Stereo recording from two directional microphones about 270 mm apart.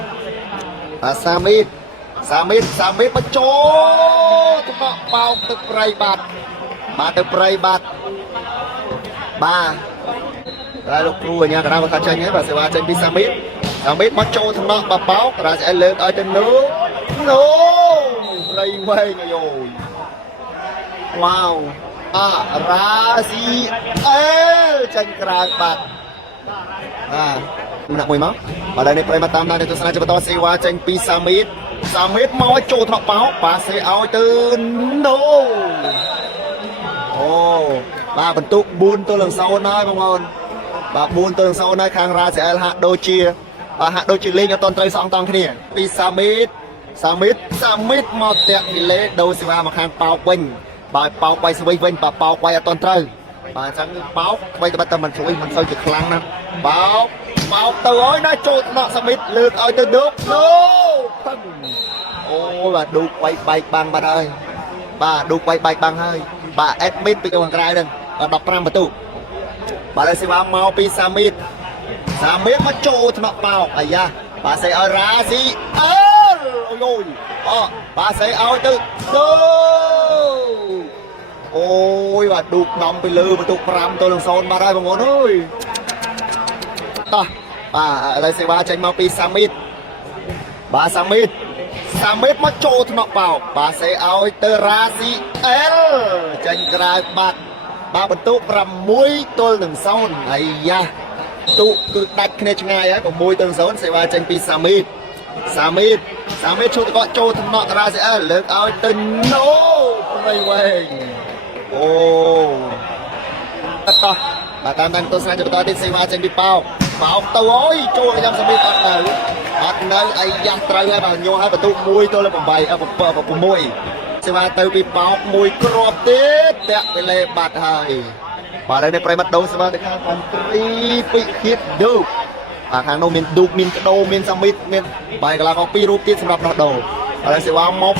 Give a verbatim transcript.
សាមីតសាមីតសាមីតបញ្ចូលទៅបោកបោកទៅប្រៃបាត់បាទទៅប្រៃបាត់បាទតែលោកគ្រូអញ្ញាកណ្ដាលគាត់ថាចាញ់ហើយបាទសេវាចេញពីសាមីតសាមីតមកចូលថ្នាក់បបោករ៉ាស្អែលលើកឲ្យទៅនោះនោះប្រៃវែងអាយ៉ូវ៉ាវអារ៉ាស៊ីអែលចាញ់ក្រៅបាត់បាទម្នាក់មួយមកបាទនេះប្រិយមិត្តតាមដានទស្សនាជាបន្តសេវាចេញពីសាមីតសាមីតមកចូលថ្នាក់បោកប៉ាសេឲ្យទៅនោះអូបាទបន្ទុកបួនទល់នឹងសូន្យហើយបងប្អូនបាទបួនទល់នឹងសូន្យហើយខាងរ៉ាស្អែលហាក់ដូចជាបាទហាក់ដូចជាលេងអត់ត្រូវសងតង់គ្នាពីសាមីតសាមីតសាមីតមកតាក់ពីលេដូសេវាមកខាងប៉ោកវិញបាទប៉ោកវាយស្វីវិញបាទប៉ោកវាយអត់ត្រូវបាទអញ្ចឹងប៉ោកអ្វីតែតែមិនស្វីមិនសូវជាខ្លាំងណាស់ប៉ោកប៉ោកទៅហើយណាចូលថ្នាក់សាមីតលើកឲ្យទៅឌុកនោះផឹងអូបាទឌុកវាយបែកបាំងបាត់ហើយបាទឌុកវាយបែកបាំងហើយបាទអេដមីតពីខាងក្រៅហ្នឹងដប់ប្រាំបន្ទុកបាទហើយសេវាមកពីសាមីតសាមីតមកចូលថ្នាក់ប៉ោកអាយ៉ាបាទសេឲ្យរ៉ាស៊ីអើអូយអូបាទសេឲ្យទៅដូអូយបាទឌុកដំពីលើបន្ទុកប្រាំទៅនឹងសូន្យបាត់ហើយបងប្អូនអើយតោះបាទហើយសេវាចេញមកពីសាមីតបាទសាមីតសាមីតមកចូលថ្នាក់ប៉ោកបាទសេឲ្យទៅរ៉ាស៊ីអែលចេញក្រៅបាត់បាទបន្ទុកប្រាំមួយទល់នឹងសូន្យអាយ៉ាទុកគឺដាច់គ្នាឆ្ងាយហើយប្រាំមួយទល់នឹងសូន្យសេវាចេញពីសាមីតសាមីតសាមីតឈូតកកចូលថ្នាក់រ៉ាស៊ីអែលលើកឲ្យទៅនោះប្រៃវែងអូតោះបាទតាមតាមទស្សនាជាបន្តទៀតសេវាចេញពីប៉ោកប៉ោកទៅអើយចូលខ្ញុំសាមីតអត់នៅអត់នៅអីយ៉ាងត្រូវហើយបាទញោហើយបន្ទុកមួយទល់នឹងប្រាំអឺប្រាំមួយសេវាទៅពីប៉ោកមួយគ្រាប់ទៀតតាក់ពីលេបាត់ហើយបាទហើយនេះប្រិមត្តដូរសេវាទៅខាងកំត្រីពីខៀតឌូបាទខាងនោះមានឌូមានក្ដោមានសាមីតមានបាយកន្លងពីររូបទៀតសម្រាប់ដោះដូរហើយសេវាមក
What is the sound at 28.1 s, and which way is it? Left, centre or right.
Speech, centre.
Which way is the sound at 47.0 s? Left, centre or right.
Centre.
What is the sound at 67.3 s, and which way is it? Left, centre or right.
A man's voice, right.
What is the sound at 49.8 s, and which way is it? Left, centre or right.
A man's voice, right.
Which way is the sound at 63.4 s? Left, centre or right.
Centre.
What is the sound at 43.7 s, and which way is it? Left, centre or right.
A man's voice, centre.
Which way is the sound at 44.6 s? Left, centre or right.
Centre.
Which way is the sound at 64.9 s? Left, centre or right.
Centre.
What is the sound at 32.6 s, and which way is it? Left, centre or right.
Speech, centre.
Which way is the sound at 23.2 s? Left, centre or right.
Centre.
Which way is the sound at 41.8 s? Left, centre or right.
Right.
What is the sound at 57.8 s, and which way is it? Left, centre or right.
Speech, centre.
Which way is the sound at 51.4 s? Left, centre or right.
Centre.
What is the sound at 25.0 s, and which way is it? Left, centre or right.
Speech, centre.